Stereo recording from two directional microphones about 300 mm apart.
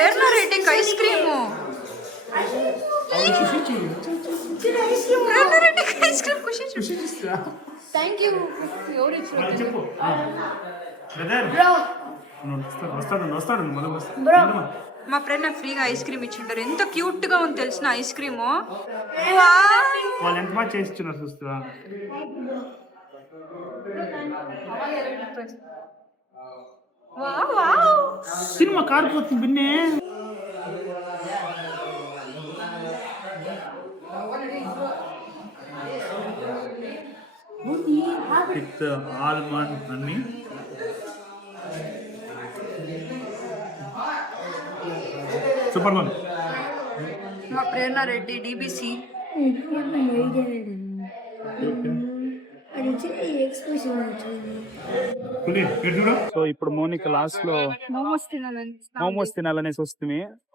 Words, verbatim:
Erna Reddy ice cream. Erna Reddy ice cream ಖುಷಿ ಖುಷಿ Thank you. Your brother. Bro. వస్తాడు వస్తాడు మొదలు వస్తాడు. Bro. మా ఫ్రెండ్ నాకు ఫ్రీగా ఐస్ క్రీమ్ ఇచ్చింటారు. ఎంత క్యూట్ గా ఉంది తెలిసిన ఐస్ క్రీమ్. వాళ్ళు ఎంత బాగా చేసి ఇచ్చినారు చూస్తావా. వావ్ వావ్ సినిమా కారిపోతుంది బిన్నే. విత్ ఆల్మండ్ అన్ని సూపర్ వన్. మా ప్రేరణ రెడ్డి డిబిసి సో ఇప్పుడు మోనిక లాస్ట్ లో మోమోస్ తినాలని మోమోస్ తినాలనేసి వస్తుంది.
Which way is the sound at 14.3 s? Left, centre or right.
Centre.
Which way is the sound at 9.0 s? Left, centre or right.
Centre.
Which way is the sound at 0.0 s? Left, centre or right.
Centre.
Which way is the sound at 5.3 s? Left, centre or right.
Centre.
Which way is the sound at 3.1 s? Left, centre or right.
Centre.